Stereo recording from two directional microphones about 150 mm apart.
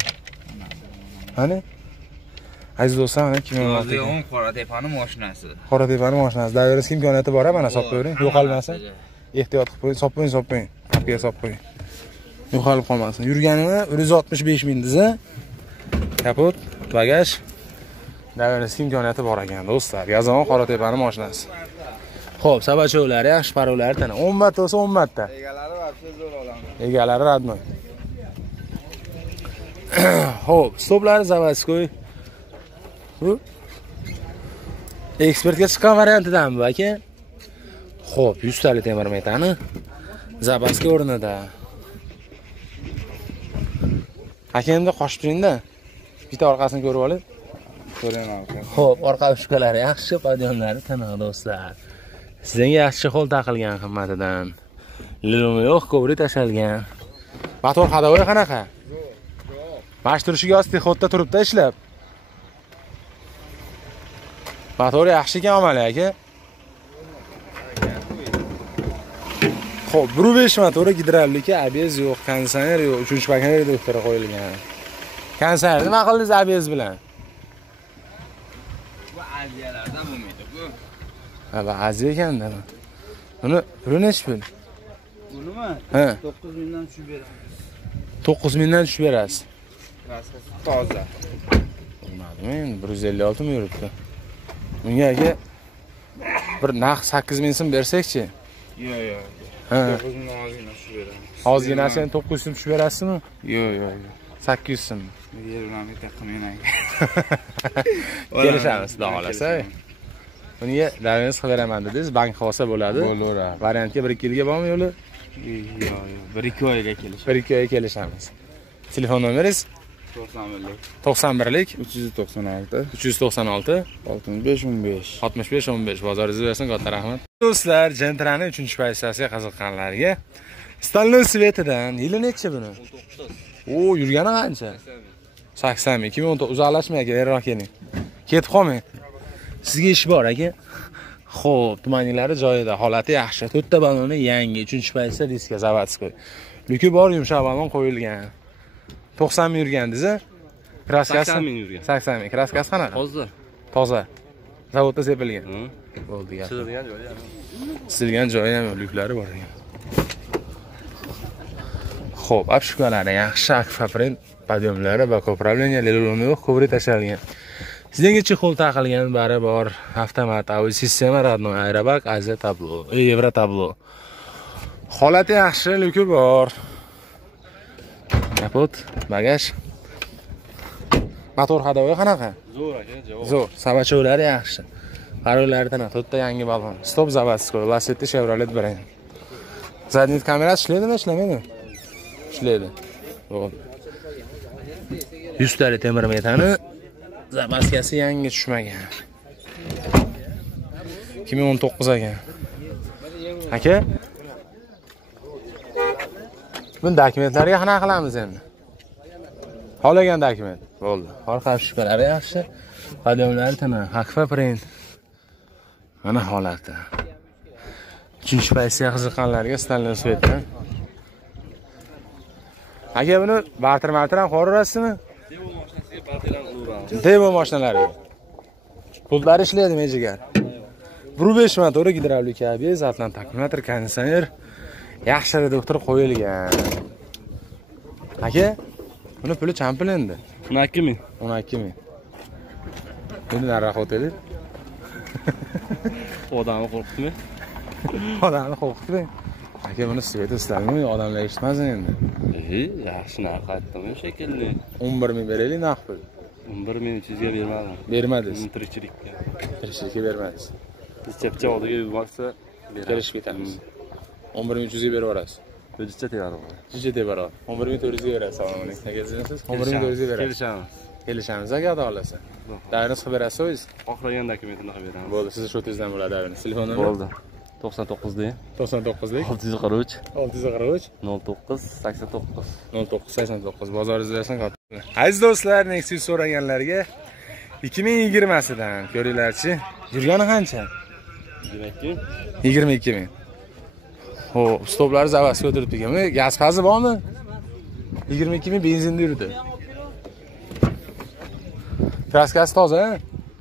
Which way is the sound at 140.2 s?
5° right (ahead or behind).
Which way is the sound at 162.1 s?
15° left (ahead or behind).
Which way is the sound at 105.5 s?
50° left (ahead or behind).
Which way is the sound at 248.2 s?
15° right (ahead or behind).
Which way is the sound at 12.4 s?
30° left (ahead or behind).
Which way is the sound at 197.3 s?
65° right (ahead or behind).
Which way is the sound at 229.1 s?
10° left (ahead or behind).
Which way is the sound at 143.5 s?
30° right (ahead or behind).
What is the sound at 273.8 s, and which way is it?
Speech, 55° left (ahead or behind).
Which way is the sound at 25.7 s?
40° left (ahead or behind).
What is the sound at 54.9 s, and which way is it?
Speech, 45° left (ahead or behind).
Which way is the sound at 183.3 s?
10° right (ahead or behind).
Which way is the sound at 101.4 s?
Centre (ahead or behind).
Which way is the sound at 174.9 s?
20° left (ahead or behind).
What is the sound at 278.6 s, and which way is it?
Speech, 50° right (ahead or behind).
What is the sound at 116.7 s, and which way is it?
Speech, 50° left (ahead or behind).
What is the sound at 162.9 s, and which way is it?
Speech, 5° left (ahead or behind).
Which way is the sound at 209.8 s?
Centre (ahead or behind).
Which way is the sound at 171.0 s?
15° right (ahead or behind).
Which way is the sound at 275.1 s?
25° right (ahead or behind).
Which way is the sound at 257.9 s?
30° right (ahead or behind).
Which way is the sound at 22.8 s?
45° right (ahead or behind).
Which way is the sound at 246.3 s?
55° left (ahead or behind).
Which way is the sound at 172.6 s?
30° left (ahead or behind).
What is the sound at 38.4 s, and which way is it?
Speech, 15° right (ahead or behind).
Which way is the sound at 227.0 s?
Centre (ahead or behind).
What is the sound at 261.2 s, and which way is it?
Speech, 45° left (ahead or behind).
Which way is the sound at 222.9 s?
20° right (ahead or behind).